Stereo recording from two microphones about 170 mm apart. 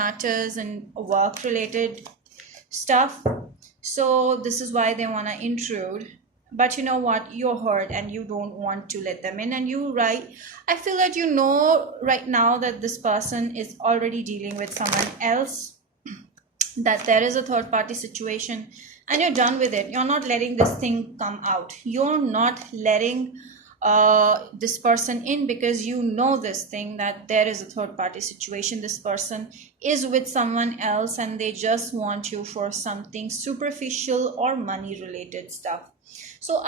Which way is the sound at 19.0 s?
45° right (ahead or behind).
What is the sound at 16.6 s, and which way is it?
A woman's voice, 50° right (ahead or behind).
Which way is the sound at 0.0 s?
50° right (ahead or behind).